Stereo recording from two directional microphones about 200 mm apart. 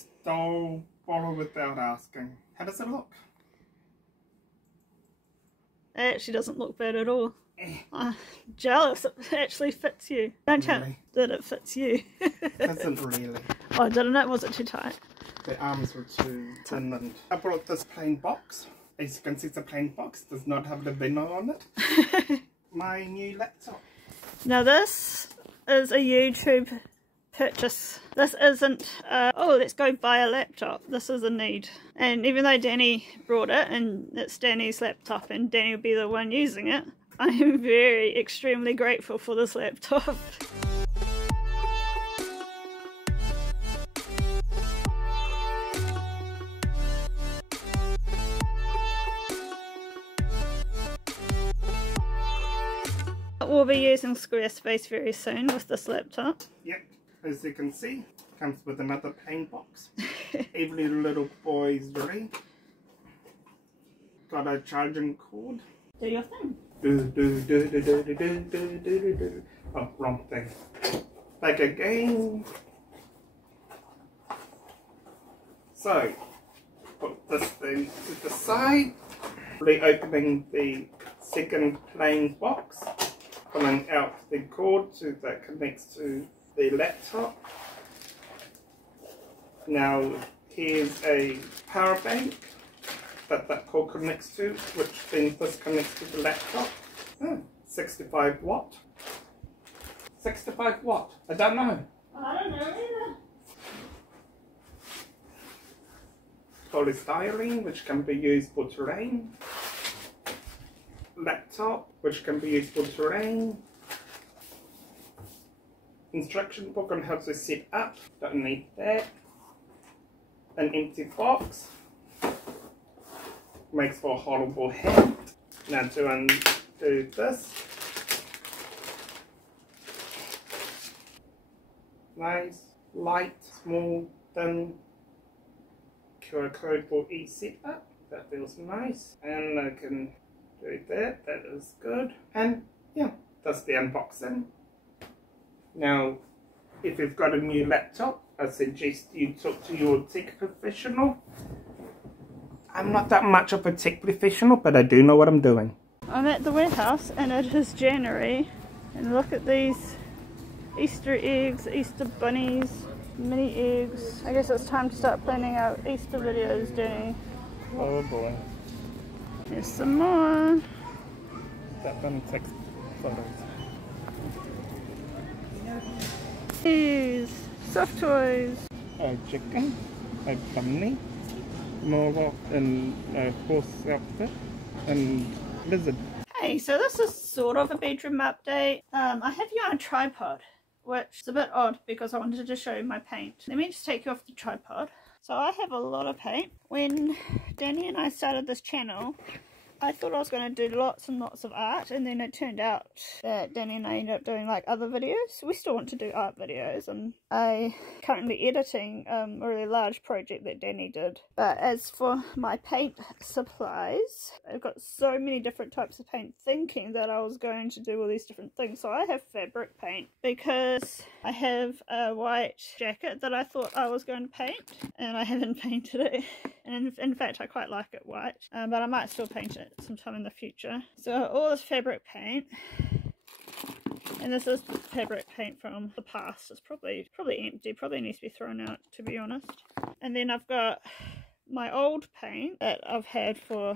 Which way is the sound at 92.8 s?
10° left (ahead or behind).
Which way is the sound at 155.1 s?
15° left (ahead or behind).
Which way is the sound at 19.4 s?
5° left (ahead or behind).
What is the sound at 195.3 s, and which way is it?
Speech, 10° left (ahead or behind).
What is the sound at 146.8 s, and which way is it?
Speech, 5° left (ahead or behind).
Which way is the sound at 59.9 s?
Centre (ahead or behind).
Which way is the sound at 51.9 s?
Centre (ahead or behind).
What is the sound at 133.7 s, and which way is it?
A woman's voice, 5° left (ahead or behind).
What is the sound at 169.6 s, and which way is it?
A woman's voice, centre (ahead or behind).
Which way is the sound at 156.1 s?
Centre (ahead or behind).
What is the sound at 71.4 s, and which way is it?
Speech, 5° left (ahead or behind).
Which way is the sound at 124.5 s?
Centre (ahead or behind).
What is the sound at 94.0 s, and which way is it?
Speech, 10° left (ahead or behind).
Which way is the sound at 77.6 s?
10° left (ahead or behind).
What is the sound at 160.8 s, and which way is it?
A woman's voice, centre (ahead or behind).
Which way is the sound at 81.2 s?
10° left (ahead or behind).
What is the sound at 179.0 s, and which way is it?
Speech, 45° right (ahead or behind).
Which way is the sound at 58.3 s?
10° left (ahead or behind).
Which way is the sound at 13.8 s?
5° left (ahead or behind).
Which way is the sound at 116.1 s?
5° left (ahead or behind).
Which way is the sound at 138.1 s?
5° left (ahead or behind).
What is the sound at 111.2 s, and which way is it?
Speech, 5° left (ahead or behind).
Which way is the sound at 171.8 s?
40° left (ahead or behind).